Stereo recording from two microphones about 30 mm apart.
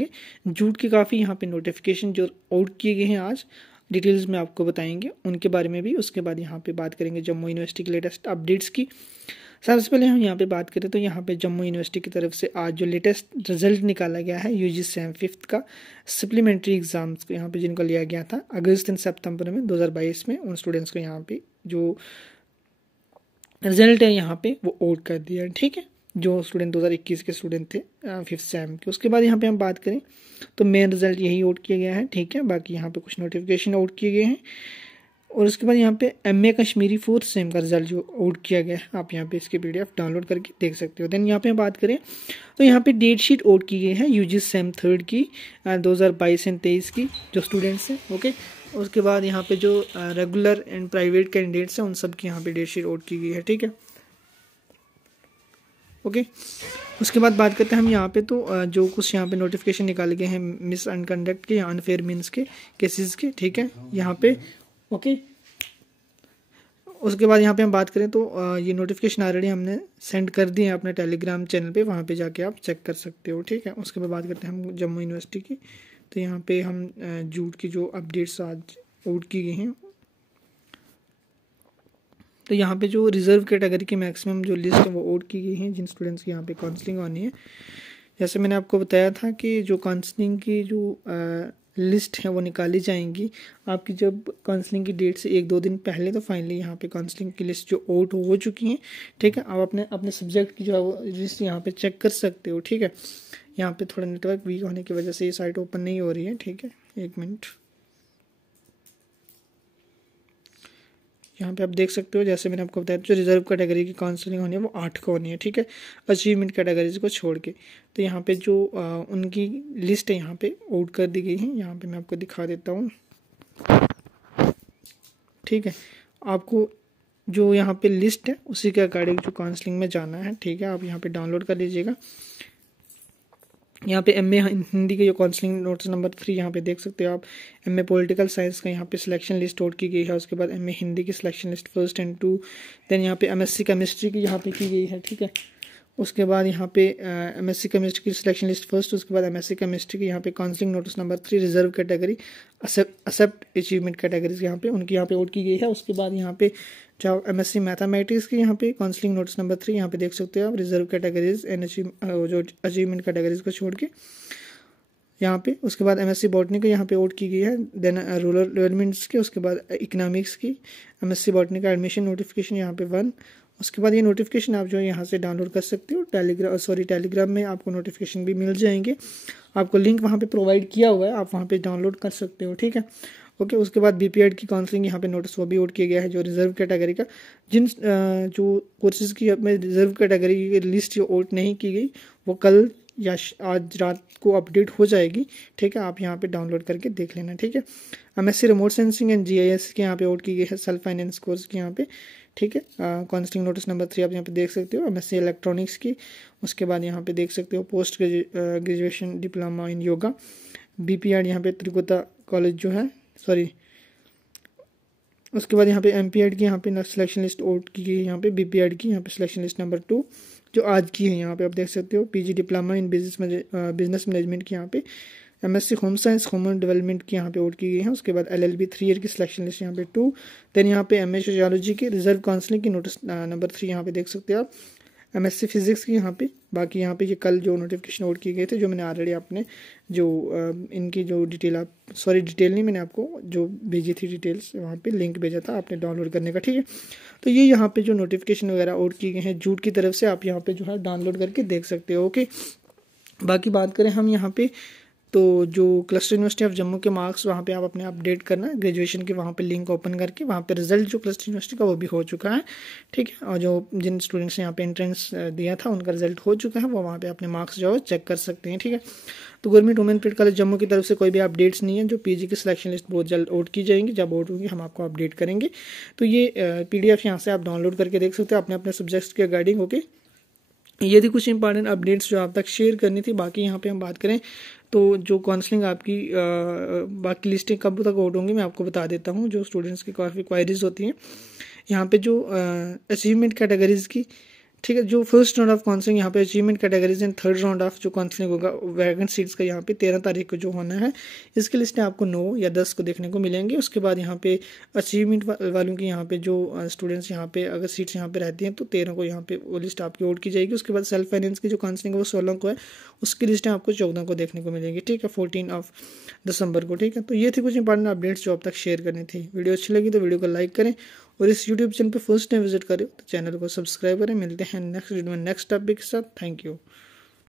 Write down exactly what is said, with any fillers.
Jute के काफ़ी यहाँ पे नोटिफिकेशन जो आउट किए गए हैं आज डिटेल्स में आपको बताएंगे उनके बारे में भी। उसके बाद यहाँ पे बात करेंगे जम्मू यूनिवर्सिटी के लेटेस्ट अपडेट्स की। सबसे पहले हम यहाँ पे बात करें तो यहाँ पे जम्मू यूनिवर्सिटी की तरफ से आज जो लेटेस्ट रिजल्ट निकाला गया है यूजी सेम फिफ्थ का सप्लीमेंट्री एग्जाम्स को यहाँ पे जिनको लिया गया था अगस्त एंड सितंबर में दो हज़ार बाईस में, उन स्टूडेंट्स को यहाँ पे जो रिजल्ट है यहाँ पे वो आउट कर दिया। ठीक है, जो स्टूडेंट दो हज़ार इक्कीस के स्टूडेंट थे फिफ्थ सेम के। उसके बाद यहाँ पे हम बात करें तो मेन रिजल्ट यही आउट किया गया है। ठीक है, बाकी यहाँ पे कुछ नोटिफिकेशन आउट किए गए हैं। और उसके बाद यहाँ पे M A Kashmiri fourth same का रिजल्ट जो आउट किया गया है, आप यहाँ पे इसके पीडीएफ डाउनलोड करके देख सकते हो। देन यहाँ पे हम बात करें तो यहाँ पे डेट शीट आउट की गई है यूजी सेम थर्ड की दो हज़ार बाईस एंड तेईस की जो स्टूडेंट्स हैं। ओके, उसके बाद यहाँ पे जो रेगुलर एंड प्राइवेट कैंडिडेट्स हैं उन सब की यहाँ पे डेट शीट आउट की गई है। ठीक है, ओके okay. उसके बाद बात करते हैं हम यहाँ पे तो जो कुछ यहाँ पे नोटिफिकेशन निकाले गए हैं मिस अनकंडक्ट के, अनफेयर मीन्स के केसेस के। ठीक है, यहाँ पे ओके okay. उसके बाद यहाँ पे हम बात करें तो ये नोटिफिकेशन ऑलरेडी हमने सेंड कर दिए हैं अपने टेलीग्राम चैनल पे, वहाँ पे जाके आप चेक कर सकते हो। ठीक है, उसके बाद बात करते हैं हम जम्मू यूनिवर्सिटी की। तो यहाँ पे हम जूट की जो अपडेट्स आज आउट की गई हैं तो यहाँ पे जो रिजर्व कैटेगरी की मैक्सिमम जो लिस्ट है वो आउट की गई है जिन स्टूडेंट्स की यहाँ पे काउंसलिंग होनी है। जैसे मैंने आपको बताया था कि जो काउंसलिंग की जो आ, लिस्ट है वो निकाली जाएंगी आपकी जब काउंसलिंग की डेट से एक दो दिन पहले। तो फाइनली यहाँ पे काउंसलिंग की लिस्ट जो आउट हो चुकी हैं। ठीक है, आप अपने अपने सब्जेक्ट की जो है वो लिस्ट यहाँ पे चेक कर सकते हो। ठीक है, यहाँ पे थोड़ा नेटवर्क वीक होने की वजह से ये साइट ओपन नहीं हो रही है। ठीक है, एक मिनट, यहाँ पे आप देख सकते हो जैसे मैंने आपको बताया जो रिजर्व कैटेगरी की काउंसलिंग होनी है वो आठ को होनी है। ठीक है, अचीवमेंट कैटेगरीज को छोड़ के। तो यहाँ पे जो आ, उनकी लिस्ट है यहाँ पे आउट कर दी गई है। यहाँ पे मैं आपको दिखा देता हूँ। ठीक है, आपको जो यहाँ पे लिस्ट है उसी के अकॉर्डिंग जो काउंसलिंग में जाना है। ठीक है, आप यहाँ पे डाउनलोड कर लीजिएगा। यहाँ पे एम ए हिंदी के जो काउंसलिंग नोट्स नंबर थ्री यहाँ पे देख सकते हो आप। एम ए पॉलिटिकल साइंस का यहाँ पे सिलेक्शन लिस्ट आउट की गई है। उसके बाद एम ए हिंदी की selection list first and to. Then यहाँ पे एम एस सी केमिस्ट्री की यहाँ पे की गई है। ठीक है, उसके बाद यहाँ पे एम एस सी केमिस्ट्री की सिलेक्शन लिस्ट फर्स्ट। उसके बाद एम एस सी केमिस्ट्री की यहाँ पे counselling notice number three reserve category accept achievement categories यहाँ पे उनकी यहाँ पे आउट की गई है। उसके बाद यहाँ पे जो एम एस सी मैथमेटिक्स की यहाँ पे काउंसलिंग नोटिस नंबर थ्री यहाँ पे देख सकते हो आप रिजर्व कैटेगरीज एंड जो अचीवमेंट कैटेगरीज को छोड़ के। यहाँ पे। उसके बाद एमएससी बॉटनी को यहाँ पे वोट की गई है। देन रूरल डेवलपमेंट्स के, उसके बाद इकोनॉमिक्स की एमएससी बॉटनी का एडमिशन नोटिफिकेशन यहाँ पे वन। उसके बाद ये नोटिफिकेशन आप जो है यहाँ से डाउनलोड कर सकते हो, टेलीग्राम सॉरी टेलीग्राम में आपको नोटिफिकेशन भी मिल जाएंगे, आपको लिंक वहाँ पे प्रोवाइड किया हुआ है, आप वहाँ पे डाउनलोड कर सकते हो, ठीक है, ओके। उसके बाद बीपीएड की काउंसलिंग यहाँ पे नोटिस वो भी आउट किया गया है, जो रिजर्व कैटेगरी का, जिन जो कोर्सेज़ की में रिजर्व कैटेगरी की लिस्ट जो आउट नहीं की गई वो कल या आज रात को अपडेट हो जाएगी, ठीक है, आप यहाँ पे डाउनलोड करके देख लेना, ठीक है। MSc remote sensing and GIS के यहाँ पे आउट की गई है सेल्फ फाइनेंस कोर्स की यहाँ पे, ठीक है। काउंसलिंग नोटिस नंबर थ्री आप यहाँ पे देख सकते हो। एमएससी इलेक्ट्रॉनिक्स की, उसके बाद यहाँ पे देख सकते हो post graduation diploma in yoga. BPEd यहाँ पे त्रिकुटा कॉलेज जो है, सॉरी उसके बाद यहाँ पे एमपीएड की यहाँ पे सिलेक्शन लिस्ट आउट की गई है, यहाँ पे बीपीएड की यहाँ पे सिलेक्शन लिस्ट नंबर टू जो आज की है, यहाँ पे आप देख सकते हो। PG diploma in business business management की यहाँ पे, MSc home science human development की यहाँ पे आउट की गई है। उसके बाद एलएलबी थ्री ईयर की सिलेक्शन लिस्ट यहाँ पे टू। देन यहाँ पे एमए सोशियोलॉजी की रिजर्व काउंसलिंग की नोटिस नंबर थ्री यहाँ पे देख सकते हो आप। एमएससी फिजिक्स की यहाँ पे, बाकी यहाँ पे ये कल जो नोटिफिकेशन आउट किए गए थे, जो मैंने ऑलरेडी आपने जो इनकी जो डिटेल आप सॉरी डिटेल नहीं मैंने आपको जो भेजी थी डिटेल्स, वहाँ पे लिंक भेजा था आपने डाउनलोड करने का, ठीक है। तो ये यहाँ पे जो नोटिफिकेशन वगैरह आउट किए गए हैं जूट की तरफ से, आप यहाँ पे जो है डाउनलोड करके देख सकते हो, ओके। बाकी बात करें हम यहाँ पे, तो जो क्लस्टर यूनिवर्सिटी ऑफ जम्मू के मार्क्स वहाँ पे आप अपने अपडेट करना है ग्रेजुएशन के, वहाँ पे लिंक ओपन करके वहाँ पे रिजल्ट जो क्लस्टर यूनिवर्सिटी का वो भी हो चुका है, ठीक है। और जो जिन स्टूडेंट्स ने यहाँ पे एंट्रेंस दिया था उनका रिजल्ट हो चुका है, वो वहाँ पे अपने मार्क्स जो है चेक कर सकते हैं, ठीक है। तो गवर्नमेंट वुमेन पीड कॉलेज जम्मू की तरफ से कोई भी अपडेट्स नहीं है। जो पीजी की सिलेक्शन लिस्ट बहुत जल्द आउट की जाएंगी, जब आउट होंगी हम आपको अपडेट करेंगे। तो ये पीडीएफ यहाँ से आप डाउनलोड करके देख सकते हो अपने अपने सब्जेक्ट्स के अकॉर्डिंग, ओके। ये थी कुछ इंपॉर्टेंट अपडेट्स जो आप तक शेयर करनी थी। बाकी यहाँ पे हम बात करें तो जो काउंसलिंग आपकी आ, बाकी लिस्टें कब तक आउट होंगी मैं आपको बता देता हूँ। जो स्टूडेंट्स की काफ़ी क्वायरीज होती हैं यहाँ पे, जो अचीवमेंट कैटेगरीज की, ठीक है, जो फर्स्ट राउंड ऑफ काउंसलिंग यहाँ पे achievement categories and third round of जो काउंसलिंग होगा वैकेंट सीट्स का यहाँ पे तेरह तारीख को जो होना है, इसकी लिस्टें आपको नौ या दस को देखने को मिलेंगी। उसके बाद यहाँ पे अचीवमेंट वालों की यहाँ पे जो स्टूडेंट्स यहाँ पे अगर सीट्स यहाँ पे रहती हैं तो तेरह को यहाँ पे वो लिस्ट आपकी आउट की जाएगी। उसके बाद सेल्फ फाइनेंस की जो काउंसलिंग है वो सोलह को है, उसकी लिस्टें आपको चौदह को देखने को मिलेंगी, ठीक है, फोर्टीन ऑफ दिसंबर को, ठीक है। तो ये थी कुछ इंपॉर्टेंट अपडेट्स जो अब तक शेयर करनी थी। वीडियो अच्छी लगी तो वीडियो को लाइक करें, और इस यूट्यूब चैनल पे फर्स्ट टाइम विजिट करें तो चैनल को सब्सक्राइब करें। मिलते हैं नेक्स्ट वीडियो में नेक्स्ट टॉपिक के साथ। Thank you.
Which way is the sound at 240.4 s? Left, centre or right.
Left.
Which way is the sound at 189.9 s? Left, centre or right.
Left.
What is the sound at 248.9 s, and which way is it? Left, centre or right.
Speech, left.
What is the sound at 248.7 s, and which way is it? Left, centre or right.
Speech, left.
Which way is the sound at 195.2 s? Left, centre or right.
Left.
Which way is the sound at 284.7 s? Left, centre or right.
Left.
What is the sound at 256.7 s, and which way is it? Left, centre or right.
Speech, centre.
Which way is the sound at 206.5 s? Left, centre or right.
Centre.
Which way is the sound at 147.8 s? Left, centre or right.
Left.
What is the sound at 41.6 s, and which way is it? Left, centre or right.
Speech, left.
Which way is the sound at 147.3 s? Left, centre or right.
Centre.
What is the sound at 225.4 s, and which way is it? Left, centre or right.
Speech, left.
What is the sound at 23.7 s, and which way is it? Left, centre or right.
Speech, left.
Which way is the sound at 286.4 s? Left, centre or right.
Left.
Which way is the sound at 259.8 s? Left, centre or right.
Centre.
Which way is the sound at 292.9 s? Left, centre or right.
Centre.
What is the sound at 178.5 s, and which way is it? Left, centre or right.
Speech, left.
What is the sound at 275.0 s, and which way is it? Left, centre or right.
Speech, centre.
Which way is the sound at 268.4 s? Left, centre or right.
Centre.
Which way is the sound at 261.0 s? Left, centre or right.
Left.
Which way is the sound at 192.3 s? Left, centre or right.
Left.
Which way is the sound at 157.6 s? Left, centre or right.
Left.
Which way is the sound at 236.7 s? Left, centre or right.
Left.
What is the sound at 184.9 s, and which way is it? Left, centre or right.
Speech, centre.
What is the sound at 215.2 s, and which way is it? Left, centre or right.
Speech, left.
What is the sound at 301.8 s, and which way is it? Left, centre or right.
Speech, centre.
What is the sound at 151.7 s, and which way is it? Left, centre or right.
Speech, centre.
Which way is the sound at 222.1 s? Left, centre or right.
Left.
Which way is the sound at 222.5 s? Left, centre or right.
Left.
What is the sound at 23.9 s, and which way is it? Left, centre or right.
Speech, centre.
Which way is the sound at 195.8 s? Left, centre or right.
Left.